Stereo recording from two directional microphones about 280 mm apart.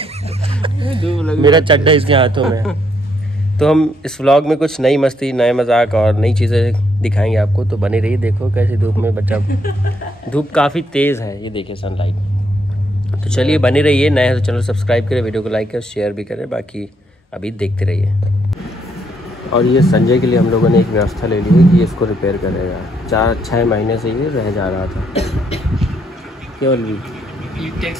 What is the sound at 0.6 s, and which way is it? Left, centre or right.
A man's voice, centre.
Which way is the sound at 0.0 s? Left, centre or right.
Right.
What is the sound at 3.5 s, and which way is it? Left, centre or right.
Speech, centre.